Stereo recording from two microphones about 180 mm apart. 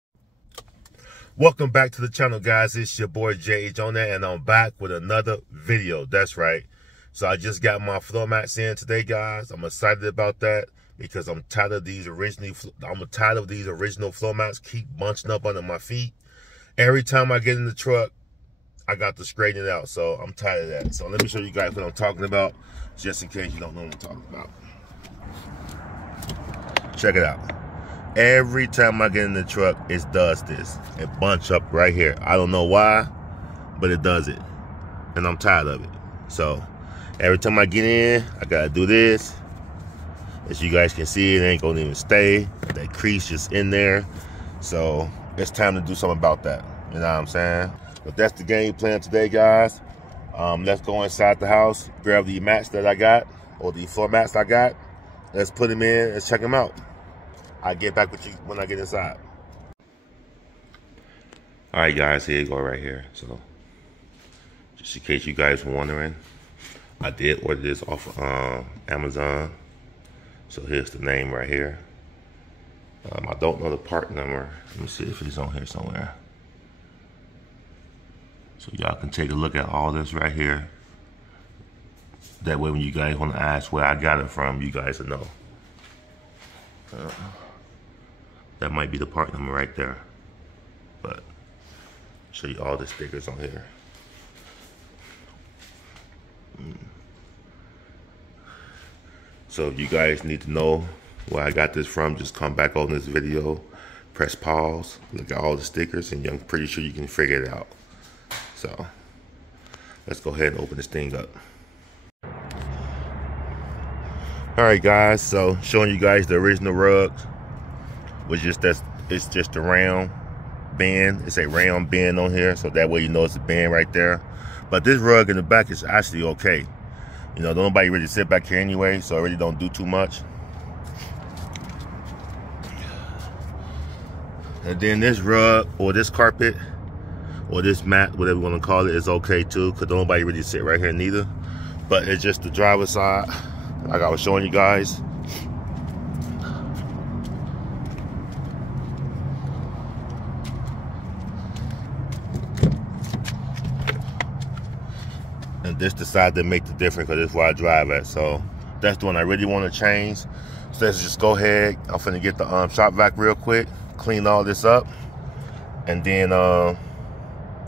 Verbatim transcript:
Welcome back to the channel, guys. It's your boy J H on there, and I'm back with another video. That's right. So I just got my floor mats in today, guys. I'm excited about that because I'm tired of these originally. I'm tired of these original floor mats keep bunching up under my feet. Every time I get in the truck, I got to straighten it out. So I'm tired of that. So let me show you guys what I'm talking about, just in case you don't know what I'm talking about. Check it out. Every time I get in the truck, it does this. It bunch up right here. I don't know why, but it does it. And I'm tired of it. So every time I get in, I gotta do this. As you guys can see, it ain't gonna even stay. That crease just in there. So it's time to do something about that. You know what I'm saying? But that's the game plan today, guys. Um, let's go inside the house, grab the mats that I got, or the floor mats I got. Let's put them in, let's check them out. I'll get back with you when I get inside. All right, guys, here you go right here. So, just in case you guys were wondering, I did order this off of um, Amazon. So here's the name right here. Um, I don't know the part number. Let me see if it's on here somewhere. So y'all can take a look at all this right here. That way when you guys want to ask where I got it from, you guys will know. Uh, that might be the part number right there. But I'll show you all the stickers on here. Mm. So if you guys need to know where I got this from, just come back on this video, press pause, look at all the stickers, and I'm pretty sure you can figure it out. So let's go ahead and open this thing up. All right, guys, so showing you guys the original rugs, which is that's it's just a round band. It's a round band on here, so that way you know it's a band right there. But this rug in the back is actually okay. You know, nobody really sit back here anyway, so I really don't do too much. And then this rug or this carpet or this mat, whatever you want to call it, is okay too, because nobody really sit right here neither. But it's just the driver's side, like I was showing you guys. And this the side that make the difference, because this is where I drive at. So that's the one I really want to change. So let's just go ahead. I'm finna get the um, shop vac real quick, clean all this up, and then uh,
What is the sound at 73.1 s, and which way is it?
Speech, 10° left (ahead or behind).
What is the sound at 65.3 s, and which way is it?
Speech, 5° left (ahead or behind).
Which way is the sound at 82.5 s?
Centre (ahead or behind).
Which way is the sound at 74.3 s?
Centre (ahead or behind).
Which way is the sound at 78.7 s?
Centre (ahead or behind).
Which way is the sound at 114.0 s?
5° left (ahead or behind).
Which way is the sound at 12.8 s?
10° left (ahead or behind).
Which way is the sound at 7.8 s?
10° left (ahead or behind).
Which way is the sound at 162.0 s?
10° left (ahead or behind).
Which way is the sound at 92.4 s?
5° left (ahead or behind).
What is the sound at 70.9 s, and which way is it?
Speech, 5° left (ahead or behind).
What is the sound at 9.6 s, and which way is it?
Speech, 5° left (ahead or behind).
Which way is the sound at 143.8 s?
5° left (ahead or behind).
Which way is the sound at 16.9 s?
10° left (ahead or behind).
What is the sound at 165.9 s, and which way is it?
Speech, 5° left (ahead or behind).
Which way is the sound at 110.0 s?
5° left (ahead or behind).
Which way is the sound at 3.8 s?
5° left (ahead or behind).